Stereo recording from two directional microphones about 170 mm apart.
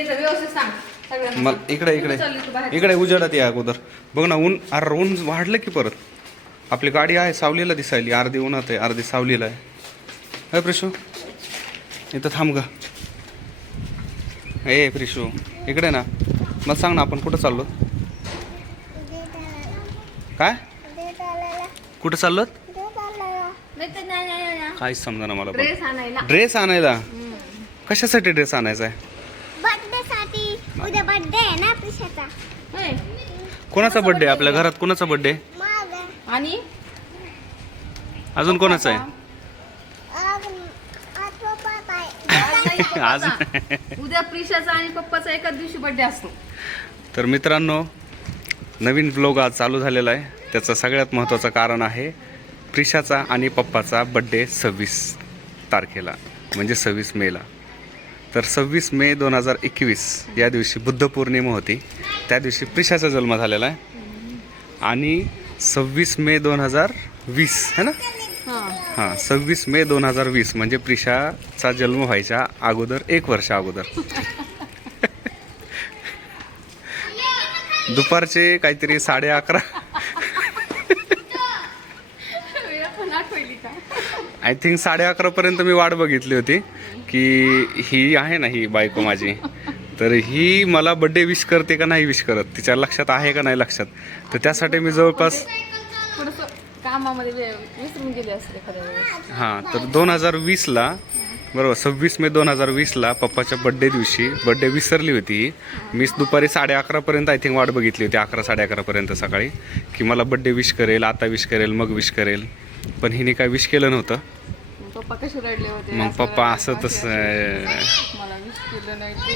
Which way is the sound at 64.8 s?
5° right (ahead or behind).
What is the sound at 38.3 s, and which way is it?
A man's voice, 5° right (ahead or behind).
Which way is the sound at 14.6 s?
5° right (ahead or behind).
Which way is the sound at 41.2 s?
40° right (ahead or behind).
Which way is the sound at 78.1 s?
15° right (ahead or behind).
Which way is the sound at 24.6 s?
5° right (ahead or behind).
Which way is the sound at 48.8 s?
10° right (ahead or behind).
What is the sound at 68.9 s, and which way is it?
Speech, 10° right (ahead or behind).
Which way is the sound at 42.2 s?
5° right (ahead or behind).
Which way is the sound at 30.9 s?
35° right (ahead or behind).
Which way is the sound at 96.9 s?
30° right (ahead or behind).